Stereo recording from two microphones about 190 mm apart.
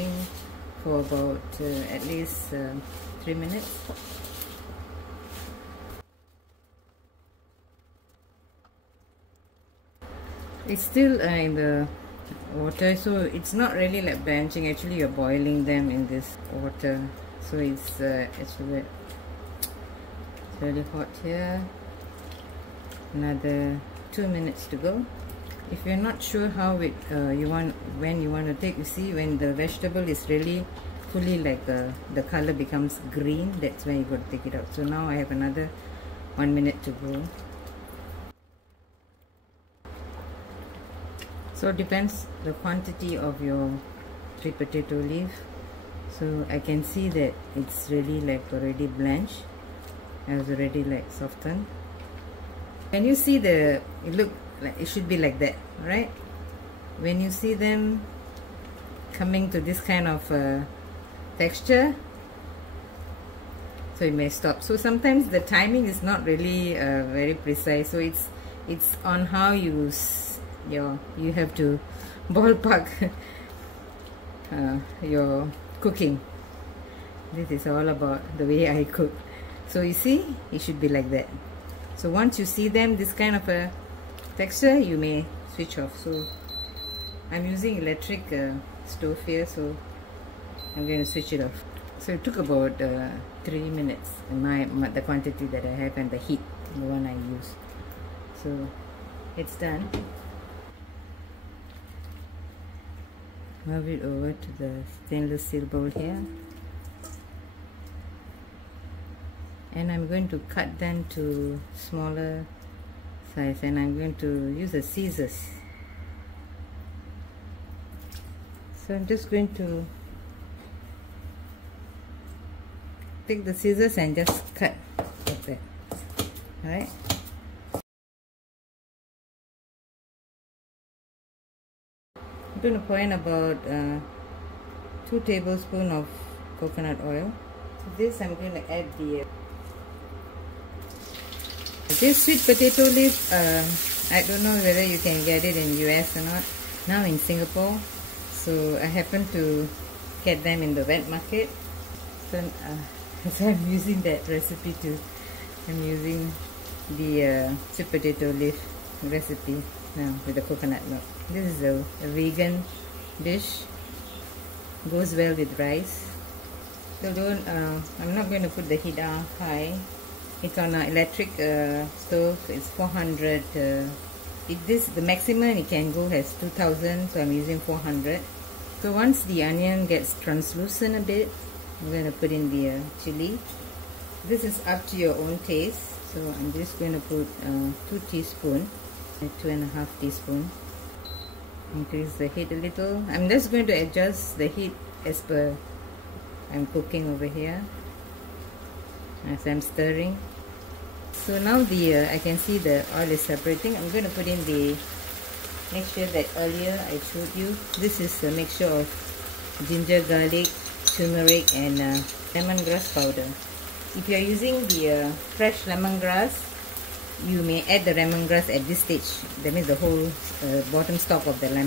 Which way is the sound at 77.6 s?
65° left (ahead or behind).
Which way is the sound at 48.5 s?
70° left (ahead or behind).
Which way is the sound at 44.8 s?
70° left (ahead or behind).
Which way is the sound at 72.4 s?
70° left (ahead or behind).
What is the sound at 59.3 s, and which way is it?
A woman's voice, 65° left (ahead or behind).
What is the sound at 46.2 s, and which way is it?
A woman's voice, 70° left (ahead or behind).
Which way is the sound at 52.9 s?
65° left (ahead or behind).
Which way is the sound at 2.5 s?
55° left (ahead or behind).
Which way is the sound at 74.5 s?
70° left (ahead or behind).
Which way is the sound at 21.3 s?
65° left (ahead or behind).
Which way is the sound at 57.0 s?
70° left (ahead or behind).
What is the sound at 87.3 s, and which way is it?
A woman's voice, 75° left (ahead or behind).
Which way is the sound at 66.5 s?
70° left (ahead or behind).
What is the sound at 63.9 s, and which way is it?
A woman's voice, 70° left (ahead or behind).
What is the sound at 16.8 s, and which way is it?
Speech, 75° left (ahead or behind).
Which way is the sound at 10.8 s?
70° left (ahead or behind).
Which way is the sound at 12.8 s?
70° left (ahead or behind).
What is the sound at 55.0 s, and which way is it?
A woman's voice, 65° left (ahead or behind).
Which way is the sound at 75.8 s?
70° left (ahead or behind).